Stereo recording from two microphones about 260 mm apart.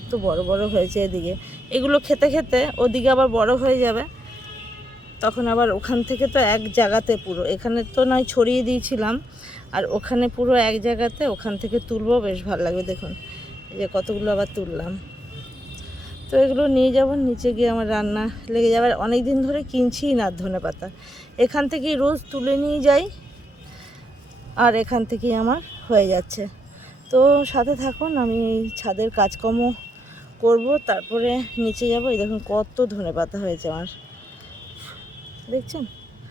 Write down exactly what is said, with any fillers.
তো বড় বড় হয়েছে এদিকে, এগুলো খেতে খেতে ওদিকে আবার বড় হয়ে যাবে, তখন আবার ওখান থেকে তো এক জায়গাতে পুরো, এখানে তো নয় ছড়িয়ে দিয়েছিলাম, আর ওখানে পুরো এক জায়গাতে, ওখান থেকে তুলবো, বেশ ভালো লাগবে। দেখুন এই যে কতগুলো আবার তুললাম। তো এগুলো নিয়ে যাব, নিচে গিয়ে আমার রান্না লেগে যাবে। অনেক দিন ধরে কিনছি না ধনে পাতা, এখান থেকেই রোজ তুলে নিয়ে যাই, আর এখান থেকেই আমার হয়ে যাচ্ছে। তো সাথে থাকুন, আমি এই ছাদের কাজকর্ম করব, তারপরে নিচে যাব। এই দেখুন কত ধনে পাতা হয়েছে আমার, দেখছেন।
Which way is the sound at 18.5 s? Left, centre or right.
Centre.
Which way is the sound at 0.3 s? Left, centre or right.
Centre.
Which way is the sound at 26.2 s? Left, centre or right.
Right.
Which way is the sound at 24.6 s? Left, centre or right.
Centre.